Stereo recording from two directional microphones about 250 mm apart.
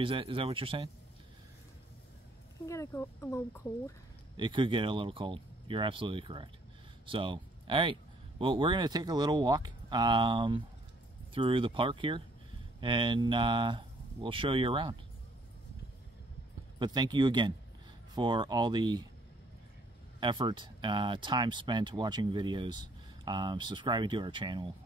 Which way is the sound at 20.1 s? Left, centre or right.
Centre.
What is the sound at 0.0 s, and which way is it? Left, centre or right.
Speech, right.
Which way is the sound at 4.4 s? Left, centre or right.
Centre.